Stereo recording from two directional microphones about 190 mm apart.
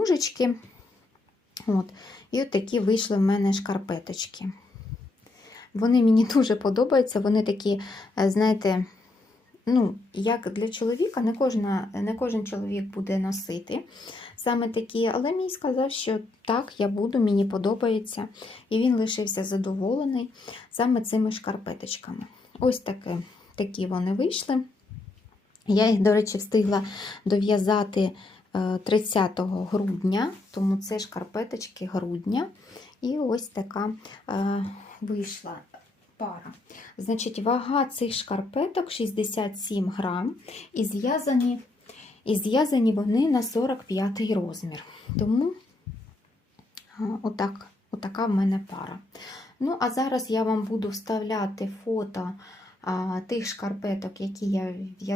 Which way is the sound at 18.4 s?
25° left (ahead or behind).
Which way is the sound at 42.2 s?
25° left (ahead or behind).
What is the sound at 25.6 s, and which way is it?
Speech, 20° left (ahead or behind).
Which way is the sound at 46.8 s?
15° left (ahead or behind).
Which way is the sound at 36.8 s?
40° left (ahead or behind).